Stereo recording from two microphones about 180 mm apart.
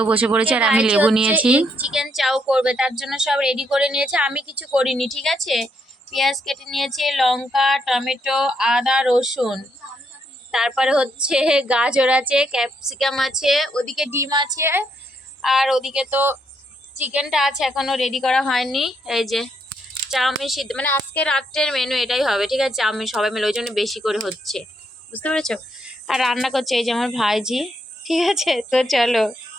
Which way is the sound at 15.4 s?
Centre (ahead or behind).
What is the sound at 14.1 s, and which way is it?
Speech, 20° right (ahead or behind).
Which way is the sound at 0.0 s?
5° right (ahead or behind).